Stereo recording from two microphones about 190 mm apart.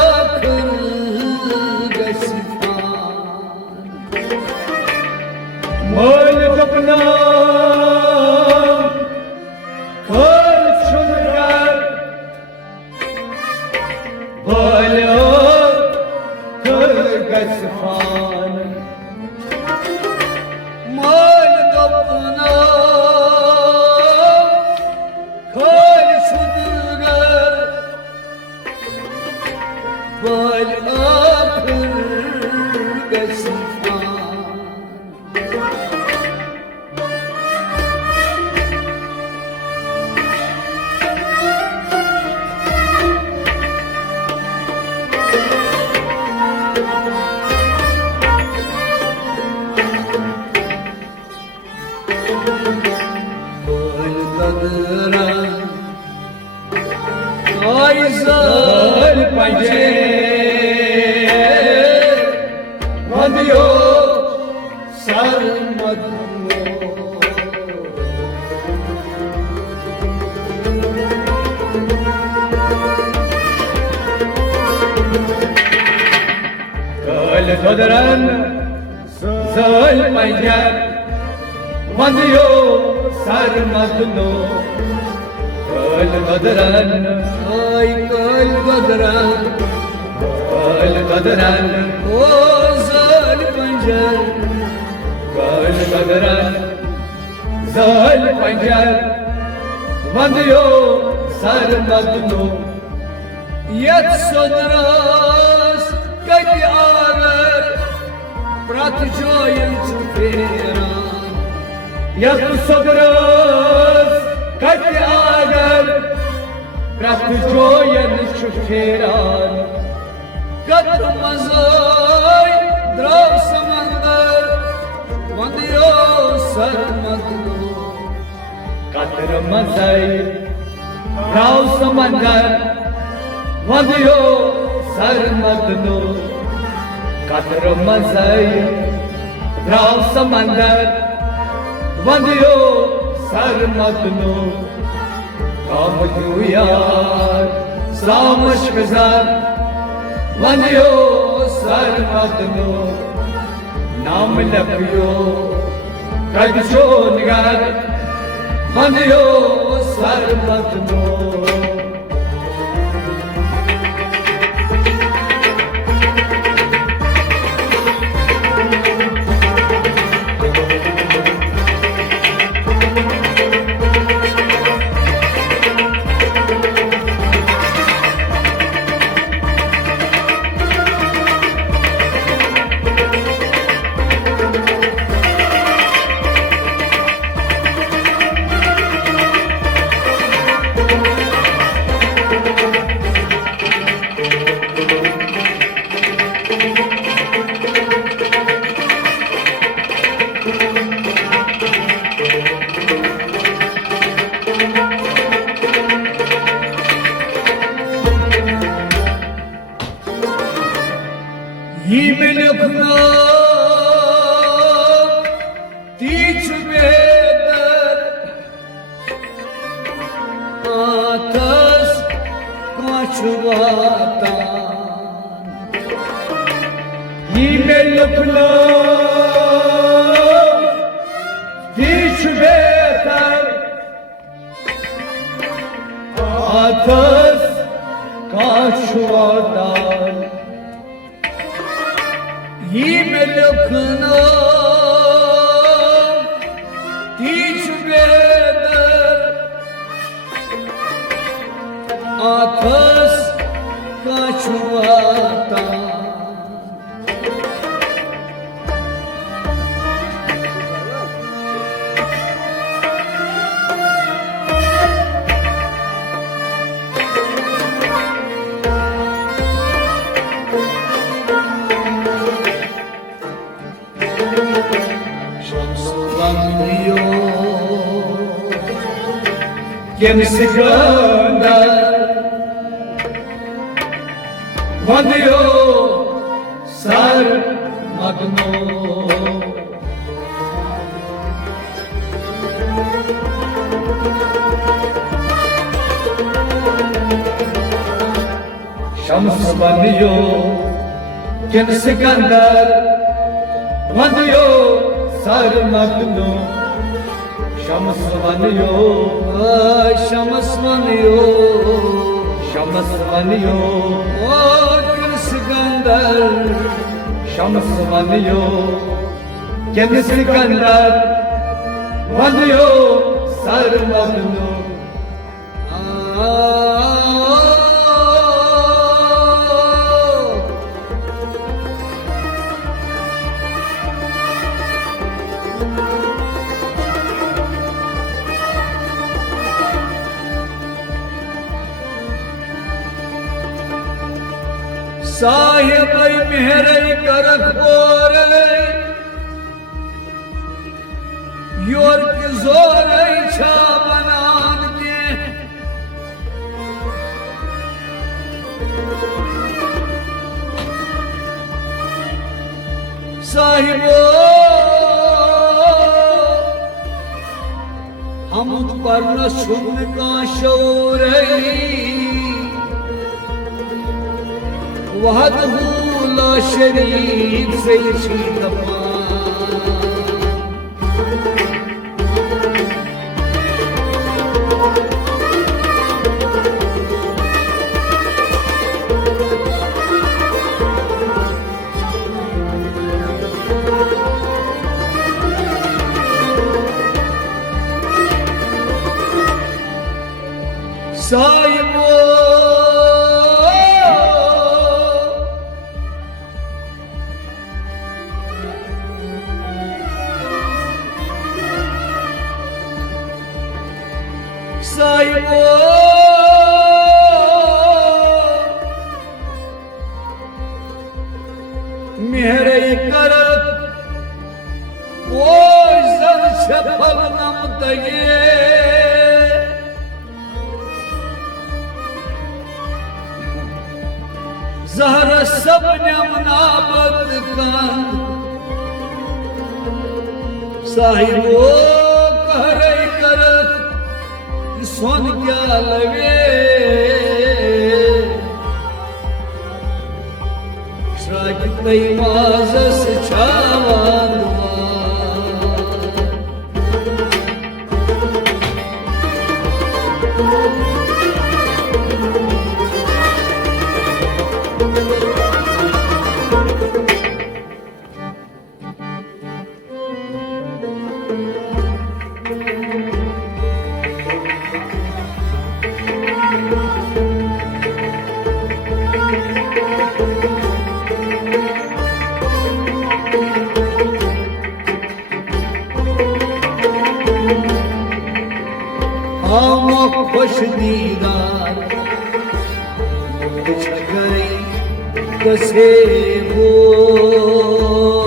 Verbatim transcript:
Moyle kapına kar çöner Moyle kırgızfan Moyle kapına kar çöner Moyle kırgızfan Ayzal panjé Madyo sarmadmo Kal kodran zal panjé Madyo sarmadno Kal kodran Ay kal kadran, kal kadran, o zal panjar, kal kadran, zal panjar, vandiyo sarmadno, yat sodras kati agar, pratjoyan chuferan, yat sodras kati agar. Pratjoyan chuferan Kat mazay drav samandar Vandiyo sarmadno Kat mazay drav samandar Vandiyo sarmadno Kat mazay drav samandar Vandiyo sarmadno Kamju yar, samash kazar, vandiyo sarmadno, naam lapiyo, kajcho nigar, vandiyo sarmadno. Yimelukna teach better atas kachwatan Yimelukna teach better atas kachwatan Yimelukna teach better atas kachwatan કેમ સિકંદર વધ્યો sir મગનો Shams બન્યો કેમ સિકંદર વધ્યો sir મગનો Shams બન્યો શમ્સ બન્યો શમ્સ બન્યો ઓ સિકંદર શમ્સ બન્યો કેમ સિકંદર વધ્યો સર મગનો સાહેબ મેરે કરખોર યોર કે જોર છા બનાન કે સાહેબો હમ પર ન સુન કા શૌર वहदहू ला शरीक से साहिबो साहिबो मेरे कर ओ जर छफल नम तगे जहर सब नम नाबद कान साहिबो कहरे कर सोन क्या लगे श्राग तई माजस छावान खुश दीदार छगरी कसे वो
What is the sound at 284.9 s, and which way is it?
Music, 45° right (ahead or behind).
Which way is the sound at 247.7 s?
50° right (ahead or behind).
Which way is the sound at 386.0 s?
15° right (ahead or behind).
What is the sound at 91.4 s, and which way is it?
Music, 55° right (ahead or behind).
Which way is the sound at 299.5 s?
45° right (ahead or behind).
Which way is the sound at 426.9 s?
45° right (ahead or behind).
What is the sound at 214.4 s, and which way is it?
Music, 45° right (ahead or behind).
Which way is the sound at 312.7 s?
45° right (ahead or behind).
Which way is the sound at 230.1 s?
50° right (ahead or behind).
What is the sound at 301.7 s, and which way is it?
Music, 50° right (ahead or behind).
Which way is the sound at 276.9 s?
50° right (ahead or behind).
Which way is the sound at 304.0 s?
45° right (ahead or behind).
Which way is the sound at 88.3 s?
50° right (ahead or behind).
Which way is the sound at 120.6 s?
50° right (ahead or behind).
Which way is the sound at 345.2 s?
45° right (ahead or behind).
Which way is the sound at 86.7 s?
50° right (ahead or behind).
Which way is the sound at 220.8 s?
45° right (ahead or behind).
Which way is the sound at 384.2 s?
15° right (ahead or behind).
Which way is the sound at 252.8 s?
40° right (ahead or behind).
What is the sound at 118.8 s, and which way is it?
Music, 50° right (ahead or behind).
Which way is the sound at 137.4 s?
50° right (ahead or behind).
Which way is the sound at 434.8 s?
45° right (ahead or behind).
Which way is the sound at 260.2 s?
50° right (ahead or behind).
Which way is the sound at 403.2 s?
45° right (ahead or behind).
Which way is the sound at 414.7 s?
45° right (ahead or behind).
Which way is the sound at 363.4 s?
50° right (ahead or behind).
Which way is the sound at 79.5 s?
45° right (ahead or behind).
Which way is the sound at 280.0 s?
45° right (ahead or behind).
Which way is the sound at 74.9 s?
15° right (ahead or behind).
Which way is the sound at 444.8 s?
45° right (ahead or behind).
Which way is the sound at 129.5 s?
45° right (ahead or behind).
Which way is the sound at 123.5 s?
50° right (ahead or behind).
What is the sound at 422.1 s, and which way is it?
Music, 45° right (ahead or behind).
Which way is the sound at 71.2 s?
15° right (ahead or behind).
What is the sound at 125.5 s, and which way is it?
Music, 50° right (ahead or behind).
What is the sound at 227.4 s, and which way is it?
Music, 50° right (ahead or behind).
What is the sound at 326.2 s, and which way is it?
Music, 40° right (ahead or behind).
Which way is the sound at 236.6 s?
50° right (ahead or behind).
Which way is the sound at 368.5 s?
45° right (ahead or behind).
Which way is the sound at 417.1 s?
45° right (ahead or behind).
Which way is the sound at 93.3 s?
55° right (ahead or behind).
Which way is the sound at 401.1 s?
45° right (ahead or behind).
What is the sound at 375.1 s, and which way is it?
Music, 45° right (ahead or behind).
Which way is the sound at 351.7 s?
45° right (ahead or behind).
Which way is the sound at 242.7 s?
45° right (ahead or behind).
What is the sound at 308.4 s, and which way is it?
Music, 45° right (ahead or behind).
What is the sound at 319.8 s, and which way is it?
Music, 50° right (ahead or behind).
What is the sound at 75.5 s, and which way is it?
Music, 50° right (ahead or behind).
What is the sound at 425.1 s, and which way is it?
Music, 50° right (ahead or behind).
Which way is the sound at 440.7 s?
45° right (ahead or behind).